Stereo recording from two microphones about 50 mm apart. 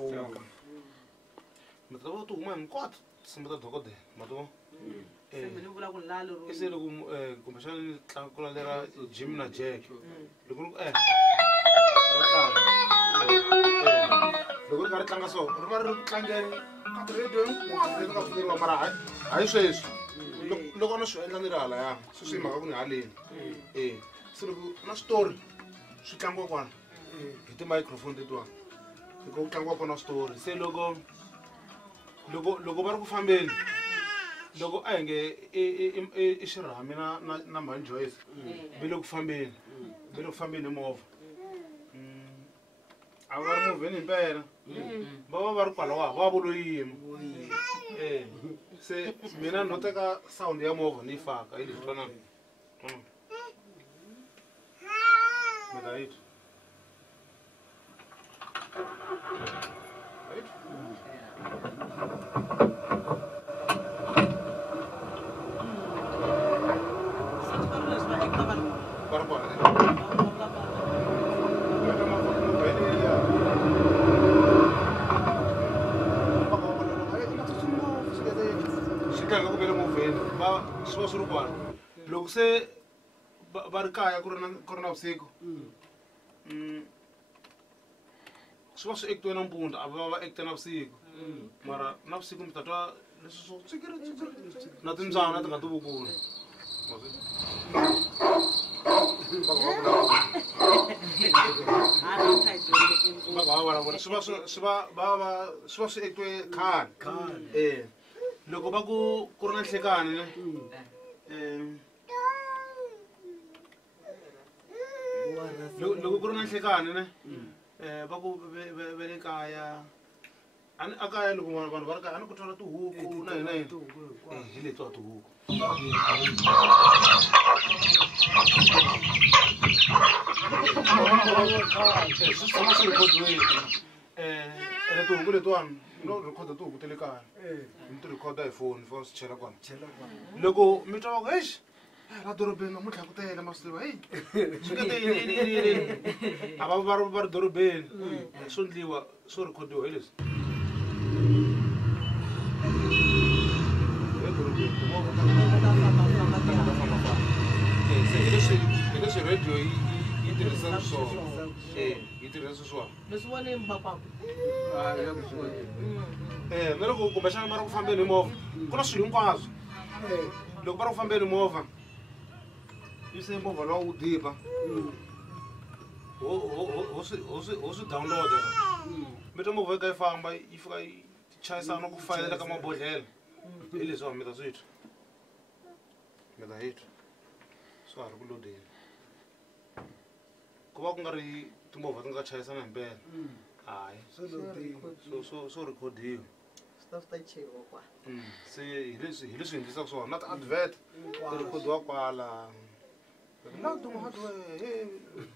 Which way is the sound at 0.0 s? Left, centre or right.
Centre.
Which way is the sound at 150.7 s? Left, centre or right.
Left.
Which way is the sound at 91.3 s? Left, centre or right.
Centre.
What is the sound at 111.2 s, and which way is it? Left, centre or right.
Meow, centre.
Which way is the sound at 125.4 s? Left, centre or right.
Centre.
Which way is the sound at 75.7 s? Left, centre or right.
Left.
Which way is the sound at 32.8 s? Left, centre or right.
Centre.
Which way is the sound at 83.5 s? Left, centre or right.
Centre.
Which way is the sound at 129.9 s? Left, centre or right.
Right.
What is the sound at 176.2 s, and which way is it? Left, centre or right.
Speech, centre.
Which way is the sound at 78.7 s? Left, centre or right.
Centre.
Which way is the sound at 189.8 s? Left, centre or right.
Centre.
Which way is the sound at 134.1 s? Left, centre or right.
Centre.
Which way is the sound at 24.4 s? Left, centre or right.
Centre.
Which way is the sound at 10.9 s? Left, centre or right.
Left.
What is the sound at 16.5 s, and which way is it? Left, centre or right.
Music, left.